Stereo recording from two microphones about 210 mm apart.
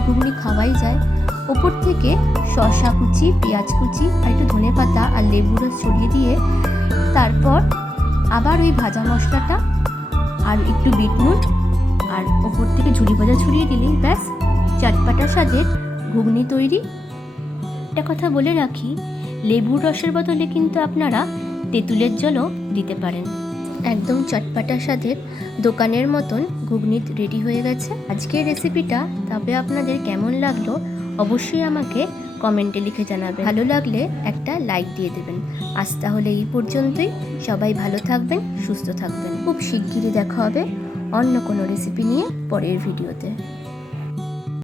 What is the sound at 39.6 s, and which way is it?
Speech, 15° left (ahead or behind).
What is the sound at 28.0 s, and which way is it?
Speech, 15° left (ahead or behind).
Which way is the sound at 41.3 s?
Centre (ahead or behind).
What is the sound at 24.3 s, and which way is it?
Speech, 15° left (ahead or behind).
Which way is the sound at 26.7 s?
Centre (ahead or behind).